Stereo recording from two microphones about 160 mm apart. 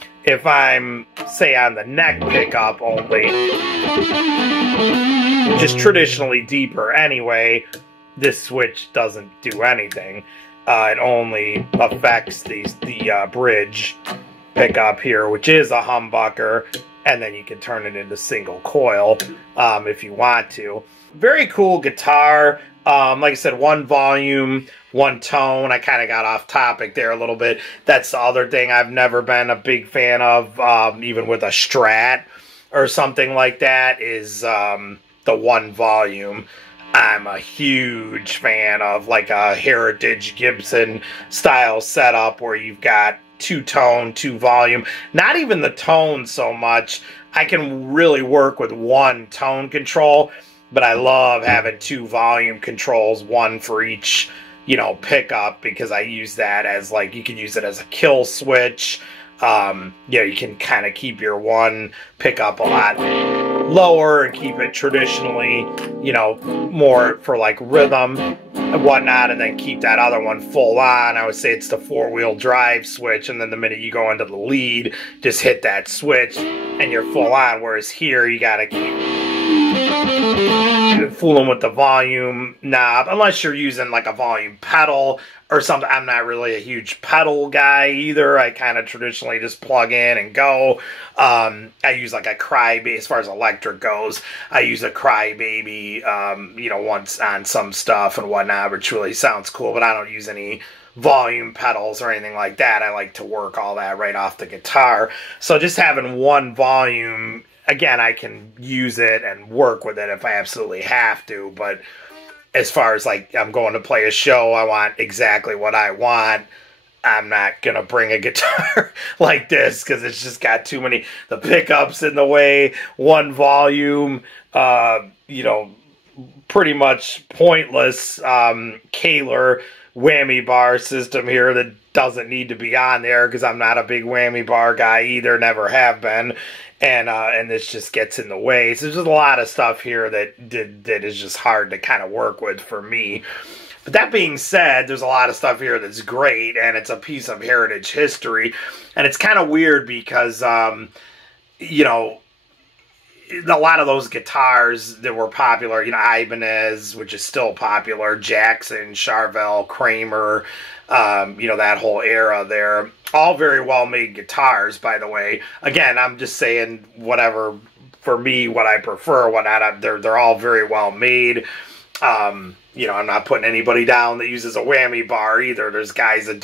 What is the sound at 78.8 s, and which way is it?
Music, 45° right (ahead or behind).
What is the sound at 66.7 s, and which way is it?
Speech, centre (ahead or behind).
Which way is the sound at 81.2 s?
5° left (ahead or behind).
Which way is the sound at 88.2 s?
5° left (ahead or behind).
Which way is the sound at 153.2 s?
Centre (ahead or behind).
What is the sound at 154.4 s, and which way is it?
Speech, centre (ahead or behind).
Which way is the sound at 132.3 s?
5° left (ahead or behind).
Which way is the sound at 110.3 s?
Centre (ahead or behind).